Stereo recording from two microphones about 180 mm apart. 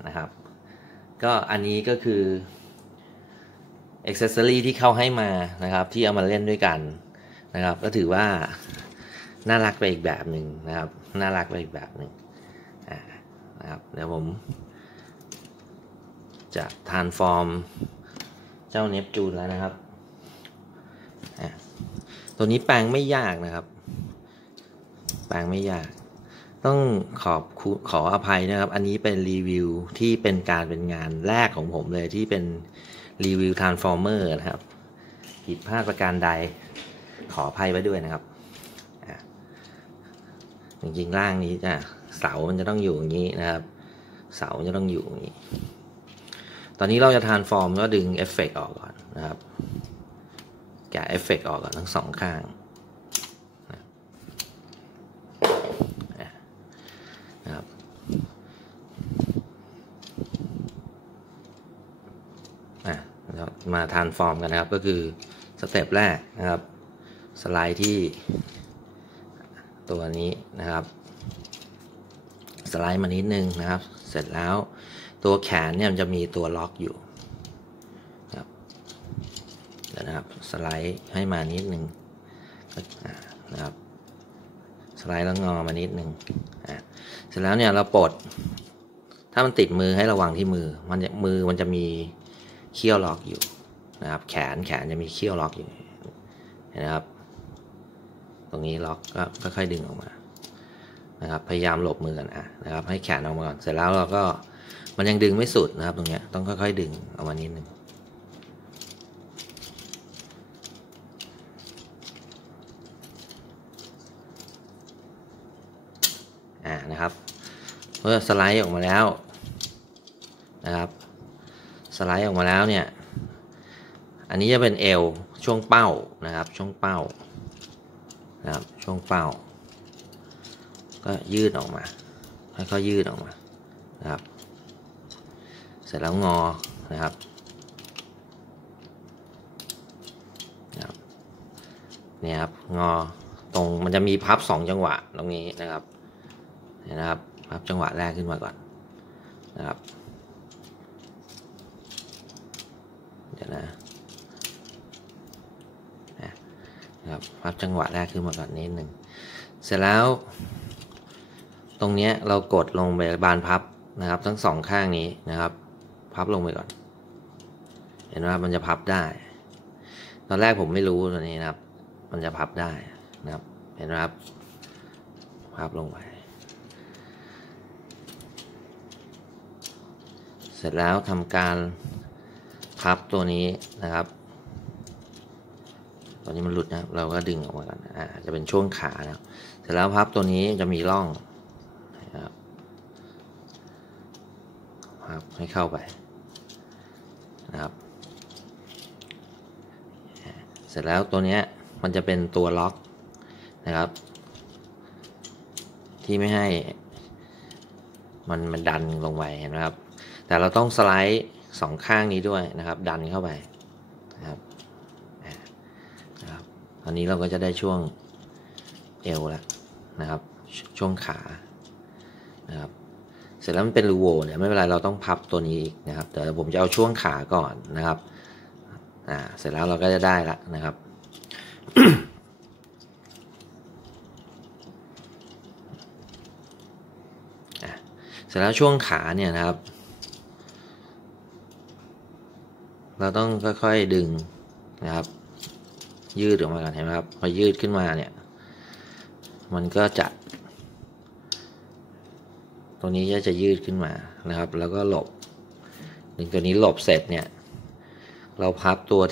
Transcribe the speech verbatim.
นะครับก็อันนี้ก็คืออ็อกเซสซอรี่ที่เขาให้มานะครับที่เอามาเล่นด้วยกันนะครับก็ถือว่าน่ารักไปอีกแบบหนึ่งนะครับน่ารักไปอีกแบบหนึ่งอ่านะครับเดี๋ยวผมจะทรานส์ฟอร์มเจ้าเนปจูนแล้วนะครับอ่าตัวนี้แปลงไม่ยากนะครับแปลงไม่ยากต้องขอบขออภัยนะครับอันนี้เป็นรีวิวที่เป็นการเป็นงานแรกของผมเลยที่เป็นรีวิว Transformer นะครับผิดพลาดประการใดขออภัยไว้ด้วยนะครับจริงๆร่างนี้จะเสามันจะต้องอยู่อย่างนี้นะครับเสาจะต้องอยู่อย่างนี้ตอนนี้เราจะ Transform ก็ดึงเอฟเฟกต์ออกก่อนนะครับแกะเอฟเฟกต์ออกก่อนทั้งสองข้างนะครับอ่ะมาทรานส์ฟอร์มกันนะครับก็คือสเต็ปแรกนะครับสไลด์ที่ตัวนี้นะครับสไลด์มานิดนึงนะครับเสร็จแล้วตัวแขนเนี่ยมันจะมีตัวล็อกอยู่นะครับเดี๋ยวนะครับสไลด์ให้มานิดนึงนะครับสไลด์แล้วงอมานิดนึงอ่ะเสร็จแล้วเนี่ยเราปลดถ้ามันติดมือให้ระวังที่มือมันจะมือมันจะมีเขี้ยวล็อกอยู่นะครับแขนแขนจะมีเขี้ยวล็อกอยู่นะครับตรงนี้ล็อกก็ค่อยๆดึงออกมานะครับพยายามหลบมือกันอ่ะนะครับให้แขนออกมาก่อนเสร็จแล้วเราก็มันยังดึงไม่สุดนะครับตรงเนี้ยต้องค่อยๆดึงออกมานิดนึงอ่านะครับเมื่อสไลด์ออกมาแล้วนะครับสไลด์ออกมาแล้วเนี่ยอันนี้จะเป็นเอวช่วงเป้านะครับช่วงเป้านะครับช่วงเป้าก็ยืดออกมาค่อยๆยืดออกมานะครับเสร็จแล้วงอนะครับนะครับเนี่ยครับงอตรงมันจะมีพับสองจังหวะตรงนี้นะครับเนี่ยนะครับพับจังหวะแรกขึ้นมาก่อนนะครับเดี๋ยวนะนะครับพับจังหวะแรกขึ้นมาก่อนนิดหนึ่งเสร็จแล้วตรงนี้เรากดลงไปบานพับนะครับทั้งสองข้างนี้นะครับพับลงไปก่อนเห็นว่ามันจะพับได้ตอนแรกผมไม่รู้ตัวนี้นะครับมันจะพับได้นะครับเห็นไหมครับพับลงไปเสร็จแล้วทำการพับตัวนี้นะครับตอนนี้มันหลุดนะเราก็ดึงออกมากันอ่าจะเป็นช่วงขาแล้วเสร็จแล้วพับตัวนี้จะมีร่องนะครับพับให้เข้าไปนะครับเสร็จแล้วตัวนี้มันจะเป็นตัวล็อกนะครับที่ไม่ให้มันมันดันลงไปเห็นไหมครับแต่เราต้องสไลด์สองข้างนี้ด้วยนะครับดันเข้าไปนะครับนะครับตอนนี้เราก็จะได้ช่วงเอวแล้วนะครับช่วงขานะครับเสร็จแล้วมันเป็นรูโหว่เนี่ยไม่เป็นไรเราต้องพับตัวนี้อีกนะครับแต่ผมจะเอาช่วงขาก่อนนะครับอ่าเสร็จแล้วเราก็จะได้ละนะครับ เสร็จแล้วช่วงขาเนี่ยนะครับเราต้องค่อยๆดึงนะครับยืดออกมากันเห็นไหมครับพอยืดขึ้นมาเนี่ยมันก็จะตัวนี้ก็จะยืดขึ้นมานะครับแล้วก็หลบดึงตัวนี้หลบเสร็จเนี่ยเราพับตัว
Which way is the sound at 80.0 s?
Centre (ahead or behind).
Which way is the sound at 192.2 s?
Centre (ahead or behind).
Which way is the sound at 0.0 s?
10° right (ahead or behind).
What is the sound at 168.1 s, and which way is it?
Speech, centre (ahead or behind).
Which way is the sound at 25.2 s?
Centre (ahead or behind).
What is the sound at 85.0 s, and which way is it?
Speech, centre (ahead or behind).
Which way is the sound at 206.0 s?
Centre (ahead or behind).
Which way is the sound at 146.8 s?
Centre (ahead or behind).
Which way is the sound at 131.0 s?
5° left (ahead or behind).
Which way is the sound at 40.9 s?
5° right (ahead or behind).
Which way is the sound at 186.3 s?
Centre (ahead or behind).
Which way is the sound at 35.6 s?
10° right (ahead or behind).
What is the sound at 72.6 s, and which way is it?
Speech, centre (ahead or behind).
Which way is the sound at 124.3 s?
Centre (ahead or behind).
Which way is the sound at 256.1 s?
Centre (ahead or behind).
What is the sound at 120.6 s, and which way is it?
Speech, centre (ahead or behind).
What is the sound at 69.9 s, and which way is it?
Speech, 5° right (ahead or behind).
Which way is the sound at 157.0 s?
Centre (ahead or behind).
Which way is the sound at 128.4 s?
15° left (ahead or behind).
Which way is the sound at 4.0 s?
10° right (ahead or behind).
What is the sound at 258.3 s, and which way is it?
Speech, centre (ahead or behind).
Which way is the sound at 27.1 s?
Centre (ahead or behind).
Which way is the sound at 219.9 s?
Centre (ahead or behind).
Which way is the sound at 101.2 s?
Centre (ahead or behind).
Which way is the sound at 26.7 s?
10° left (ahead or behind).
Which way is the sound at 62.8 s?
10° right (ahead or behind).